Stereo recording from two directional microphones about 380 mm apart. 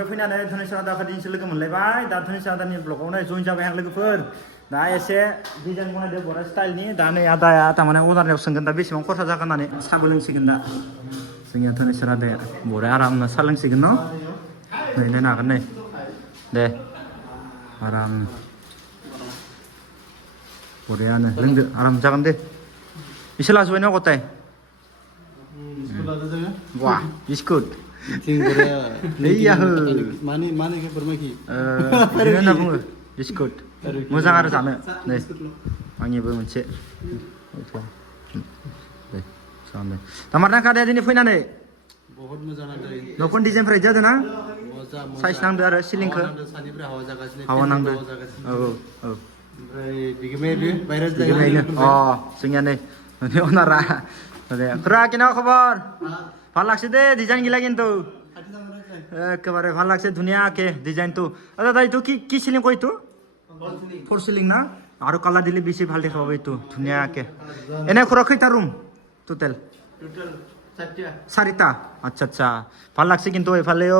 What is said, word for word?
फैनानै धनेश्वर दाखा दिनैसो लोगो मोनलायबाय दा धनेश्वर दानि ब्लगावनो जइन जाबाय आं लोगोफोर दा एसे डिजाइन बनायदो बरा स्टाइलनि दा नै आदाया तारमाने अर्डारनियाव सोंगोन दा बेसेबां खरसा जागोन होननानै साबो लोंसिगोन दा जोंनिया धनेश्वर दाया बरा आरामनो सा लोंसिगोन न' नै नायनो हागोन नै दे आराम बरियानो लोंदो आराम जागोन दे एसे लाजोबबाय न' गथाय wah biskut iya mani mani ke permaki gimana buङो biskut मोजां आरो जानो नै आंनिबो मोनसे दे जानो तामार नाका दे दिनै फैनानै बहुत मोजां नांदों न'खर डिजाइनफोर जादों ना साइज नांदो आरो सिलिंखौ सानिफ्राय हावा जागासिनो हावा नांदो औ औ ओमफ्राय बिगोमाया बायरा जायो अ जोंनिया नै अनारा खुरा केना खबर ভাল লাগছে দে ডিজাইন গিলা কিন্তু একেবারে ভাল লাগছে ধুনিয়াকে ডিজাইনটো দাদা এইটো কি কি সিলিং কইতো ফোর সিলিং না আৰু কালার দিলে বেশি ভাল দেখাব এইটো ধুনিয়াকে এনে খুৰা কয়টা রুম টোটাল টোটাল চারটা চারটা আচ্ছা আচ্ছা ভাল লাগছে কিন্তু এফালেও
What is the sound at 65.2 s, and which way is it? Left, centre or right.
A man's voice, centre.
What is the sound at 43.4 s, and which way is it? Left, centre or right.
A man's voice, centre.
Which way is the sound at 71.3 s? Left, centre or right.
Centre.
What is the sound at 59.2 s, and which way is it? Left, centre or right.
A man's voice, centre.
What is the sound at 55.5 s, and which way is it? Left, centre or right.
A man's voice, centre.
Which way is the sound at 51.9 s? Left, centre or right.
Centre.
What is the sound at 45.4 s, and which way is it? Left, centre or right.
A man's voice, centre.